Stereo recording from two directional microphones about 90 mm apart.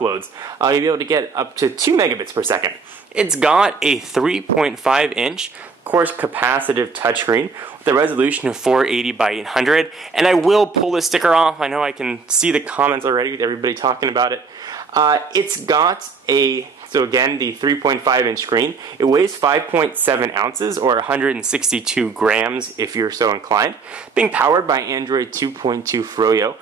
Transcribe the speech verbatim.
uploads, uh, you'll be able to get up to two megabits per second. It's got a three point five inch, of course, capacitive touchscreen with a resolution of four eighty by eight hundred, and I will pull this sticker off. I know I can see the comments already with everybody talking about it. Uh, it's got a, so again, the three point five inch screen. It weighs five point seven ounces or one hundred sixty-two grams if you're so inclined. Being powered by Android two point two Froyo.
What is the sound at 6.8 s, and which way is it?
Speech, 35° right (ahead or behind).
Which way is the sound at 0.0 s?
40° right (ahead or behind).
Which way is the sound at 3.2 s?
10° right (ahead or behind).